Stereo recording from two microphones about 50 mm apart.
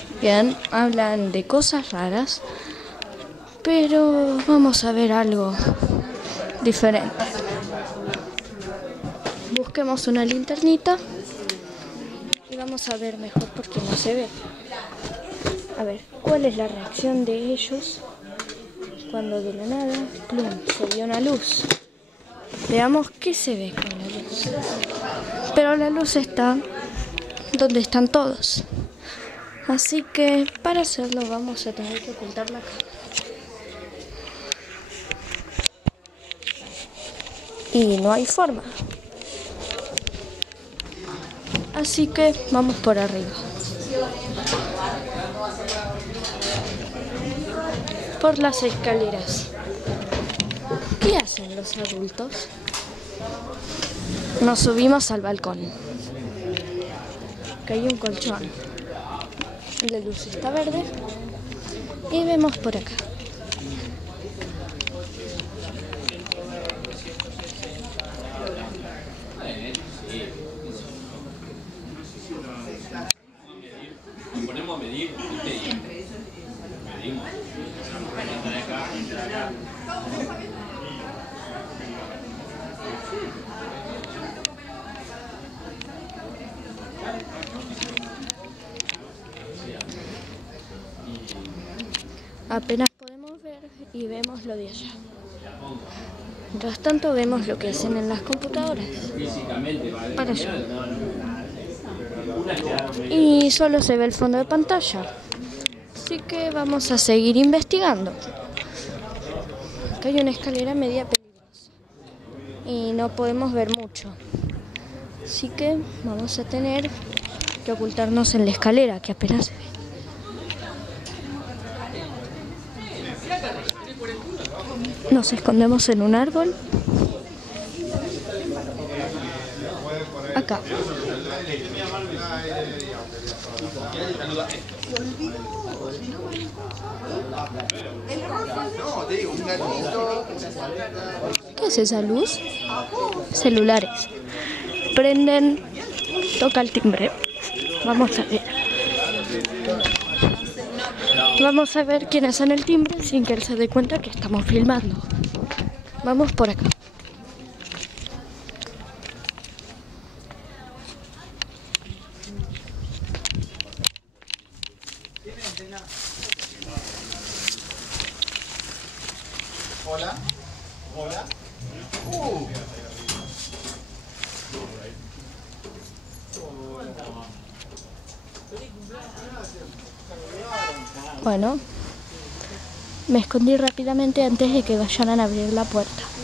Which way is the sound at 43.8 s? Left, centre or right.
Centre.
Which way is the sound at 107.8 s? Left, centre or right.
Centre.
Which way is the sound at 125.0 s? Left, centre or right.
Left.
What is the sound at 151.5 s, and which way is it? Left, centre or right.
Speech, centre.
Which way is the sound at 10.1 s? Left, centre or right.
Centre.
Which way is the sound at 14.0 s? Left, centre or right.
Centre.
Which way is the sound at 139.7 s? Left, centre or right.
Centre.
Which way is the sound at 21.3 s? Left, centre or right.
Left.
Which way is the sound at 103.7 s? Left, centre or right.
Right.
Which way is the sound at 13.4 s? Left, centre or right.
Left.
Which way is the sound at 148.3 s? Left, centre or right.
Left.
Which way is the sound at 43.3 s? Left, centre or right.
Centre.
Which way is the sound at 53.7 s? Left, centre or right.
Centre.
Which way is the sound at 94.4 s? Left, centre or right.
Left.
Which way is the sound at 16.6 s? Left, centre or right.
Left.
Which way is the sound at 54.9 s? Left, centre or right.
Centre.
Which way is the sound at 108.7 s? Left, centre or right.
Centre.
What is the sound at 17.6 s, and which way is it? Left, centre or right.
Speech, left.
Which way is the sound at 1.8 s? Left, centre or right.
Centre.